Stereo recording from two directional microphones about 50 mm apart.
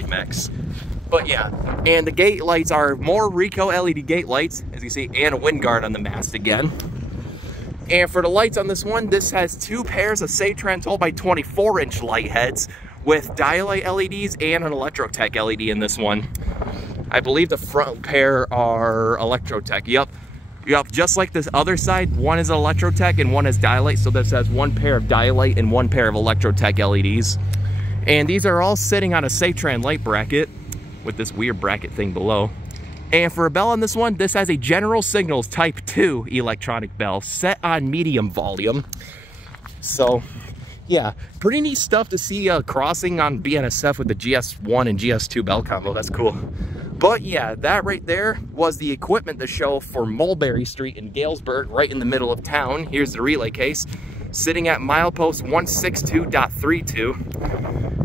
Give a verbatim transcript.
Max. But yeah, and the gate lights are more Ricoh L E D gate lights, as you see, and a wind guard on the mast again. And for the lights on this one, this has two pairs of Satran twelve by twenty-four inch light heads with Dialight L E Ds and an Electrotech L E D in this one. I believe the front pair are Electrotech. Yep. Yep, just like this other side, one is Electrotech and one is Dialight. So this has one pair of Dialight and one pair of Electrotech L E Ds. And these are all sitting on a Satran light bracket with this weird bracket thing below. And for a bell on this one, this has a General Signals Type two electronic bell set on medium volume. So yeah, pretty neat stuff to see uh, crossing on B N S F with the G S one and G S two bell combo. That's cool. But yeah, that right there was the equipment to show for Mulberry Street in Galesburg, right in the middle of town. Here's the relay case, sitting at milepost one sixty-two point three two.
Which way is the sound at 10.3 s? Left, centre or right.
Centre.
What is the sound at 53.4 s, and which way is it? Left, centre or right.
Speech, centre.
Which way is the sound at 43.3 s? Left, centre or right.
Centre.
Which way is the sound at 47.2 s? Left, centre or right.
Left.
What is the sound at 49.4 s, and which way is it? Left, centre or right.
Speech, left.